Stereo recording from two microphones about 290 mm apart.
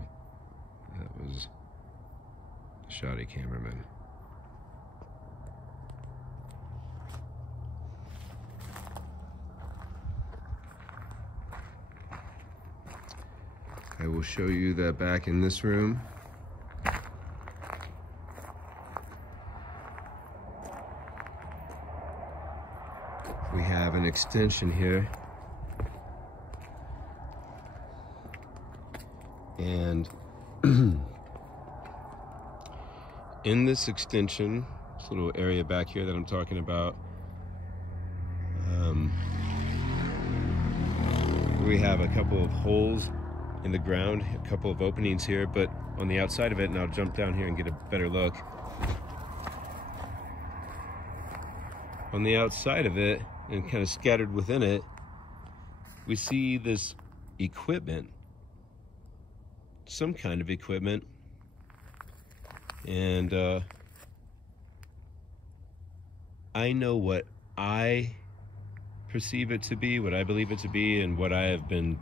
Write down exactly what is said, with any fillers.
That was the shoddy cameraman. I will show you that back in this room. We have an extension here. And in this extension, this little area back here that I'm talking about, um, we have a couple of holes in the ground, a couple of openings here, but on the outside of it, and I'll jump down here and get a better look. On the outside of it, and kind of scattered within it, we see this equipment, some kind of equipment, and uh, I know what I perceive it to be, what I believe it to be, and what I have been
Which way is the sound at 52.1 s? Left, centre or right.
Centre.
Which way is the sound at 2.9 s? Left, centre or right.
Centre.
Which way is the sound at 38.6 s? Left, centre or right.
Centre.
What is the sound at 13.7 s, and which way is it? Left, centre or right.
Speech, centre.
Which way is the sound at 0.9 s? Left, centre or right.
Centre.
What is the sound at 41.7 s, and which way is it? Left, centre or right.
Speech, centre.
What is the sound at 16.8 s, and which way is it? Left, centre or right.
Walk, centre.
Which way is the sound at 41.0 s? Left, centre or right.
Centre.